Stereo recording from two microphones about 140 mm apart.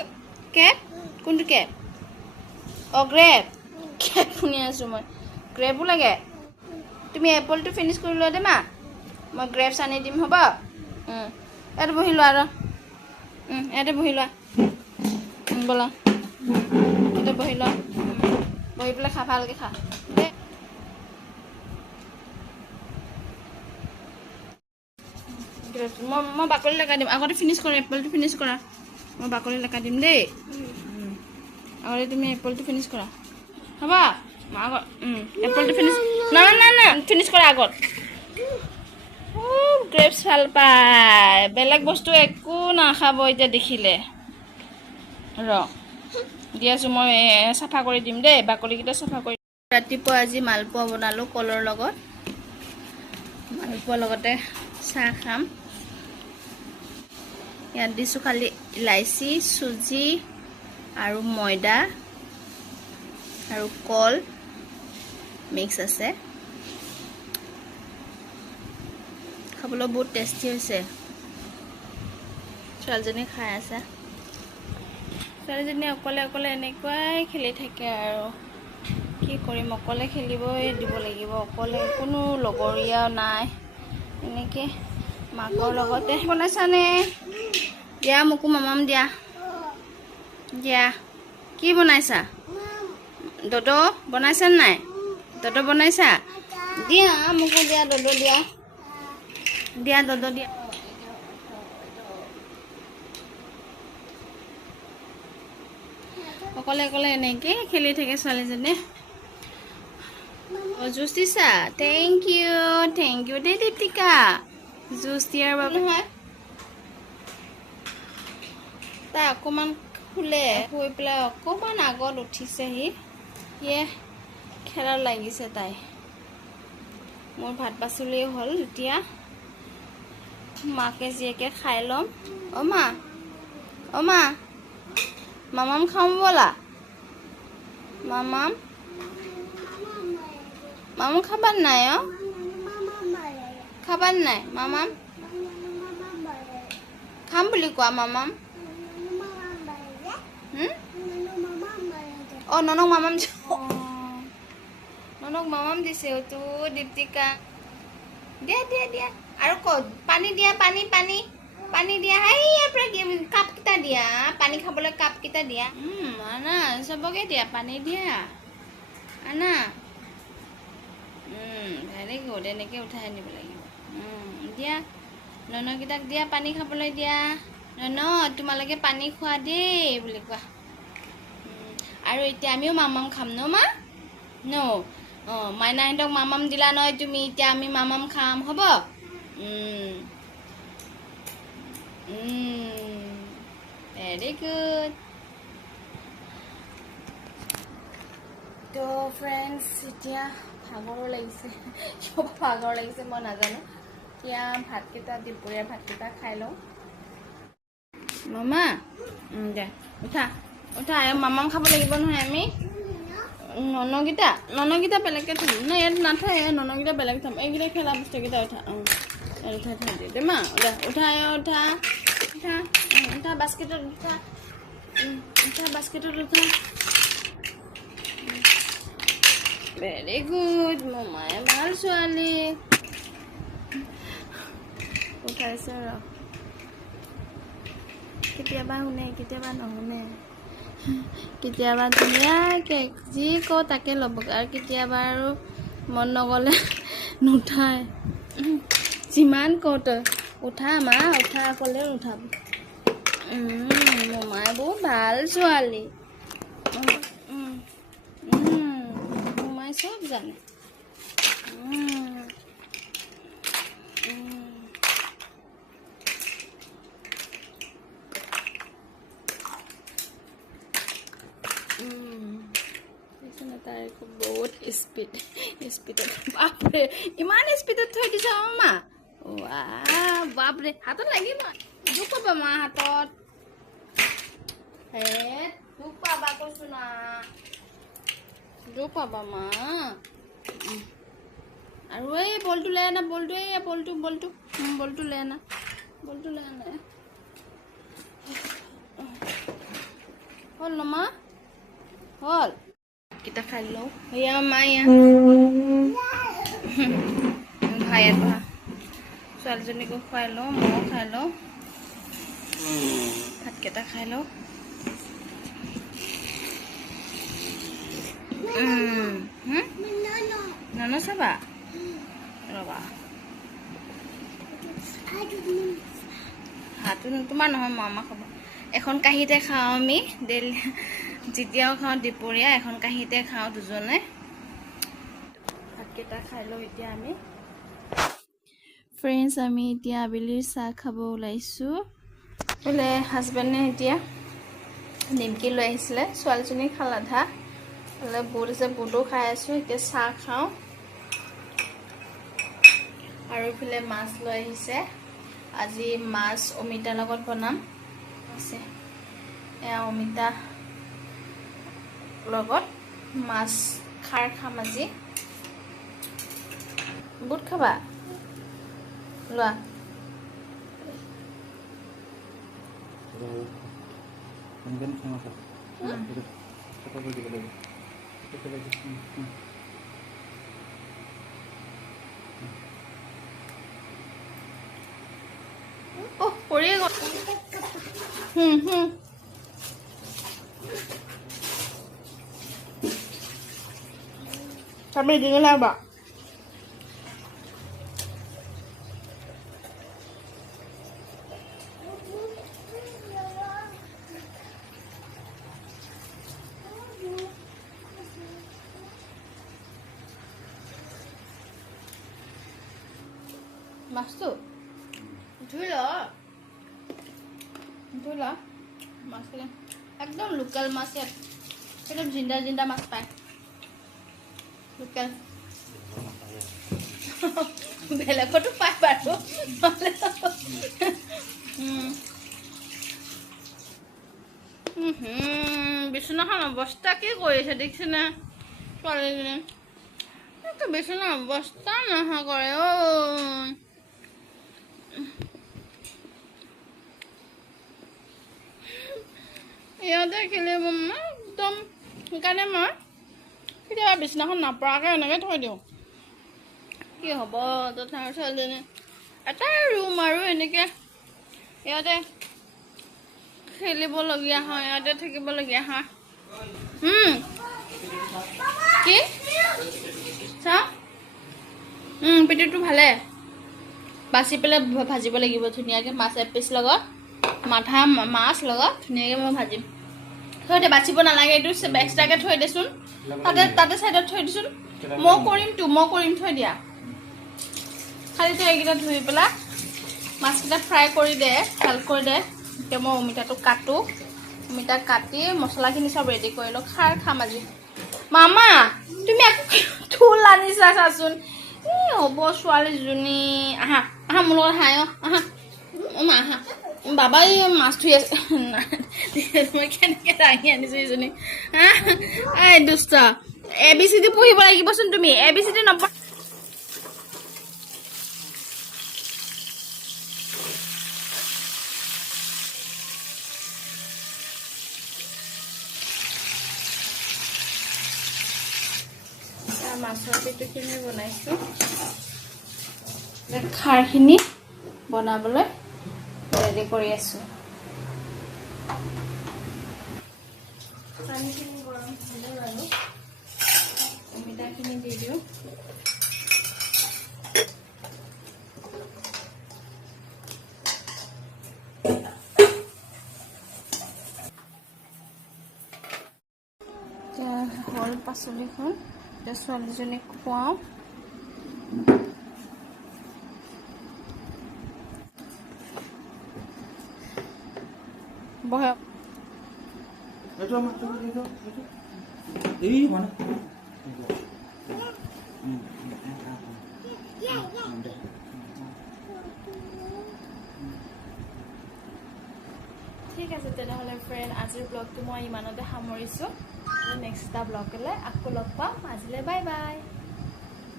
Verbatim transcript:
Cape কোনটো Cape অ grab Cape শুনি আছোঁ মই গ্ৰেপো লাগে তুমি এপলটো ফিনিছ কৰি লোৱা দে মা মই গ্ৰেপছ আনি দিম হ'ব ইয়াতে বহি লোৱা আৰু ইয়াতে বহি লোৱা ব'লা ইয়াতে বহি লোৱা বহি পেলাই খা ভালকৈ খা দে মই মই বাকলি লগাই দিম আগতে ফিনিছ কৰা এপলটো ফিনিছ কৰা মই বাকলি লগাই দিম দেই আগতে তুমি এপলটো ফিনিছ কৰা হ'ব আগত এপলটো ফিনিছ না না না ফিনিছ কৰা আগত গ্ৰেপছ ভাল পায় বেলেগ বস্তু একো নাখাব এতিয়া দেখিলে ৰ দি আছোঁ মই চাফা কৰি দিম দেই বাকলিকেইটা চাফা কৰি ৰাতিপুৱা আজি মালপোৱা বনালোঁ কলৰ লগত মালপোৱাৰ লগতে চাহ খাম ইয়াত দিছোঁ খালি ইলাইচি চুজি আৰু ময়দা আৰু কল মিক্স আছে খাবলৈ বহুত টেষ্টি হৈছে ছোৱালীজনী খাই আছে ছোৱালীজনী অকলে অকলে এনেকুৱাই খেলি থাকে আৰু কি কৰিম অকলে খেলিবই দিব লাগিব অকলে কোনো লগৰীয়াও নাই এনেকৈ মাকৰ লগতে বনাইছানে দিয়া মোকো মামাম দিয়া দিয়া কি বনাইছা দদো বনাইছা নাই দদো বনাইছা দিয়া মোকো দিয়া দদো দিয়া দিয়া দদো দিয়া অকলে অকলে এনেকৈ খেলি থাকে ছোৱালীজনী অ জুচ দিছা থেংক ইউ থেংক ইউ দেই দীপিকা জুচ দিয়াৰ বাবে হয় তাই অকণমান শুলে শুই পেলাই অকণমান আগত উঠিছেহি ইয়ে খেলাত লাগিছে তাই মোৰ ভাত পাচলিও হ'ল এতিয়া মাকে জীয়েকে খাই ল'ম অ' মা অ' মা মামাম খাম ব'লা মামাম মামাম খাবাৰ নাই অ' খাবাৰ নাই মামাম খাম বুলি কোৱা মামাম অ' ননক মামাম ননক মামাম দিছে তো দীপ্তিকা দিয়া দিয়া দিয়া আৰু ক'ত পানী দিয়া পানী পানী পানী দিয়া ইয়াৰ পৰা কাপকেইটা দিয়া পানী খাবলৈ কাপকেইটা দিয়া আনা চবকে দিয়া পানী দিয়া আনা ভেৰি গুড এনেকৈ উঠাই আনিব লাগিব দিয়া ননকেইটাক দিয়া পানী খাবলৈ দিয়া নন তোমালোকে পানী খোৱা দেই বুলি কোৱা আৰু এতিয়া আমিও মামাম খাম ন মা ন অঁ মাইনাহঁতক মামাম দিলা নহয় তুমি এতিয়া আমি মামাম খাম হ'ব ভেৰি গুড তো ফ্ৰেণ্ডছ এতিয়া ভাগৰো লাগিছে কিয় ভাগৰ লাগিছে মই নাজানো এতিয়া ভাতকেইটা দুপৰীয়া ভাতকেইটা খাই লওঁ মামা দে উঠা উঠা মামাম খাব লাগিব নহয় আমি ননকেইটা ননকেইটা বেলেগকৈ থ'ম নাই ইয়াত নাথায় ননকেইটা বেলেগ থ'ম এইকেইটা খেলা বস্তুকেইটা উঠা অঁ উঠাই থৈ দিয়ে দে মা দে উঠা উঠা উঠা উঠা বাস্কেটত উঠা উঠা বাস্কেটত উঠা ভেৰি গুড মামাই ভাল ছোৱালী উঠাইছে ৰ কেতিয়াবা শুনে কেতিয়াবা নুশুনে কেতিয়াবা ধুনীয়াকৈ যি কওঁ তাকে ল'ব আৰু কেতিয়াবা আৰু মন নগ'লে নুঠায় যিমান কওঁ তই উঠা মা উঠা ক'লে নুঠাব মামাই বহুত ভাল ছোৱালী মামাই চব জানে তাই বহুত স্পীড স্পীডত বাপৰে ইমান স্পীডত থৈ দিছ মা বাপৰে হাতত লাগিব দুখ পাবা মা হাতত হে দুখ পাবা কৈছো না দুখ পাবা মা আৰু এই বলটো লৈ আনা বলটো এই বলটো বলটো বলটো লৈ আনা বলটো লৈ আনা হ'ল ন মা হ'ল kita খাই লওঁ ya মায়া ভাই এটা ছোৱালীজনীকো খুৱাই লওঁ ময়ো খাই লওঁ ভাতকেইটা খাই লওঁ নানা চাবা ৰবা হাতটো তোমাৰ নহয় মামা খাবা এখন কাঁহীতে খাওঁ আমি ডেইলি যেতিয়াও খাওঁ দুপৰীয়া এখন কাঁহীতে খাওঁ দুজনে ভাতকেইটা খাই লওঁ এতিয়া আমি ফ্ৰেণ্ডছ আমি এতিয়া আবেলিৰ চাহ খাব ওলাইছোঁ বোলে হাজবেণ্ডে এতিয়া নিমকি লৈ আহিছিলে ছোৱালীজনী খাল আধা বোলে বুট আছে বুটো খাই আছোঁ এতিয়া চাহ খাওঁ আৰু ইফালে মাছ লৈ আহিছে আজি মাছ অমিতাৰ লগত বনাম আছে এয়া অমিতা লগত মাছ খাৰ খাম আজি বুট খাবা লোৱা Oh, পড়ে গেল হুম হুম Tapi gini lah, Mbak. Masuk. Itulah. Itulah. Masuknya. Ekdom lokal mas ya. Ekdom jinda-jinda mas pai. Lokal. Bela ko to pai baru. Hmm. Hmm. Bisonahan অবস্থা কি কৰিছে দেখিছে না? ছোৱালীজনী। তো বিছনা অবস্থা নহয় কৰে ও। ইয়াতে খেলে মম্মা একদম সেইকাৰণে মই কেতিয়াবা বিছনাখন নাপৰাকৈ এনেকৈ থৈ দিওঁ কি হ'ব তথাৰ ছোৱালীজনী এটা ৰুম আৰু এনেকৈ ইয়াতে খেলিবলগীয়া হয় ইয়াতে থাকিবলগীয়া হয় কি চাওঁ পেটিটো ভালে বাছি পেলাই ভাজিব লাগিব ধুনীয়াকৈ মাছ এপিচ লগত মাথা মাছ লগত ধুনীয়াকৈ মই ভাজিম থৈ দে বাচিব নালাগে এইটো এক্সট্ৰাকৈ থৈ দেচোন তাতে তাতে চাইডত থৈ দিচোন মই কৰিম তো মই কৰিম থৈ দিয়া খালি তই এইকেইটা ধুই পেলাই মাছকেইটা ফ্ৰাই কৰি দে ভাল কৰি দে এতিয়া মই অমিতাটো কাটো অমিতা কাটি মছলাখিনি চব ৰেডি কৰি লওঁ খাৰ খাম আজি মামা তুমি আকৌ থুল আনিছা চাচোন এই হ'ব ছোৱালীজনী আহা আহা মোৰ লগত হাই আহা মা আহা বাবা এই মাছ ধুই আছে মই কেনেকৈ দাঙি আনিছোঁ এইজনী এই দুষ্ট এ বি চি ডি পঢ়িব লাগিবচোন তুমি এ বি চি ডি নপঢ়া মাছৰ পেটুখিনি বনাইছোঁ খাৰখিনি বনাবলৈ ৰেডি কৰি আছোঁ পানীখিনি গৰম হ'লে বাৰু অমিতাখিনি দি দিওঁ হ'ল পাচলিখন এতিয়া ছোৱালীজনীক খুৱাওঁ বহে এইটো মাছ দি দিও এই মানে ঠিক আছে তেনেহ'লে ফ্ৰেণ্ড আজিৰ ব্লগটো মই ইমানতে সামৰিছোঁ নেক্সট এটা ব্লগলৈ আকৌ লগ পাম আজিলৈ বাই বাই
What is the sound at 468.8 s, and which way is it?
A child's voice, 30° left (ahead or behind).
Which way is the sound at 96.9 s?
85° left.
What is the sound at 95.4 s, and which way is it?
A woman's voice, 15° left (ahead or behind).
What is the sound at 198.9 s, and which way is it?
Speech, 25° left (ahead or behind).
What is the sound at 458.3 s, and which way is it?
Speech, 45° left (ahead or behind).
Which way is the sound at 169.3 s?
80° left.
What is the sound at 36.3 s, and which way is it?
A woman's voice, 20° left (ahead or behind).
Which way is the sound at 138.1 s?
15° left (ahead or behind).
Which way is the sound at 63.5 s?
5° left (ahead or behind).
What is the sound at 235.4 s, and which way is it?
A woman's voice, 20° right (ahead or behind).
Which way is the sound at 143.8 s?
30° left (ahead or behind).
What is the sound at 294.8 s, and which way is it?
Speech, 75° left (ahead or behind).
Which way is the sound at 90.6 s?
10° left (ahead or behind).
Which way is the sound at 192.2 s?
65° left (ahead or behind).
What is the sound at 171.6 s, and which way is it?
Speech, 70° left (ahead or behind).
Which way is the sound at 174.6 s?
70° left (ahead or behind).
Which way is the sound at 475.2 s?
15° left (ahead or behind).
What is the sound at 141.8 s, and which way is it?
Music, 20° left (ahead or behind).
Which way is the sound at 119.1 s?
50° left (ahead or behind).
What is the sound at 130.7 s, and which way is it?
A woman's voice, 50° left (ahead or behind).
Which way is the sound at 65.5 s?
10° left (ahead or behind).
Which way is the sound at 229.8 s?
5° left (ahead or behind).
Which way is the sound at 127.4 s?
55° left (ahead or behind).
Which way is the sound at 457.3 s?
15° left (ahead or behind).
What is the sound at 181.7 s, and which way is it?
Speech, 65° left (ahead or behind).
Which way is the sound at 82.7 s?
20° left (ahead or behind).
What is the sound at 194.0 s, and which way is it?
Child singing, 65° left (ahead or behind).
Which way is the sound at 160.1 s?
75° left (ahead or behind).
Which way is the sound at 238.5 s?
15° right (ahead or behind).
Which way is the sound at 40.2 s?
35° left (ahead or behind).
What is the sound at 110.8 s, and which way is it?
A woman's voice, 45° left (ahead or behind).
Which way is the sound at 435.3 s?
15° left (ahead or behind).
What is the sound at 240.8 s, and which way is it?
A child's voice, 30° right (ahead or behind).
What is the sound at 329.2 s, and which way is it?
Speech, 35° left (ahead or behind).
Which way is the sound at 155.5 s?
60° left (ahead or behind).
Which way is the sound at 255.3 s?
Centre (ahead or behind).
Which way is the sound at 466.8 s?
30° left (ahead or behind).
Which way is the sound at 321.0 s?
15° left (ahead or behind).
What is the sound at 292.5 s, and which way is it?
Speech, 50° left (ahead or behind).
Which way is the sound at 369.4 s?
Centre (ahead or behind).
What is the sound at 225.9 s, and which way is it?
Speech, 60° left (ahead or behind).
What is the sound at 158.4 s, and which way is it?
A woman's voice, 85° left.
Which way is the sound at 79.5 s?
10° left (ahead or behind).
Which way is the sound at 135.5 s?
15° left (ahead or behind).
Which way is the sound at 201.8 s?
30° left (ahead or behind).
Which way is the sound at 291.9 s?
40° left (ahead or behind).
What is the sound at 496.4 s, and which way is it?
A woman's voice, 25° left (ahead or behind).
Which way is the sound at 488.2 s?
10° left (ahead or behind).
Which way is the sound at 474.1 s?
5° left (ahead or behind).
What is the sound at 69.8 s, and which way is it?
A woman's voice, 10° left (ahead or behind).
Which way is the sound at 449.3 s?
25° left (ahead or behind).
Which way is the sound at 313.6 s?
25° left (ahead or behind).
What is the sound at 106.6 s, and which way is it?
Speech, 35° left (ahead or behind).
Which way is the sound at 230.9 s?
35° right (ahead or behind).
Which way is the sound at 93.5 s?
15° left (ahead or behind).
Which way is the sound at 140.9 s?
20° left (ahead or behind).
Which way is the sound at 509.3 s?
90° left.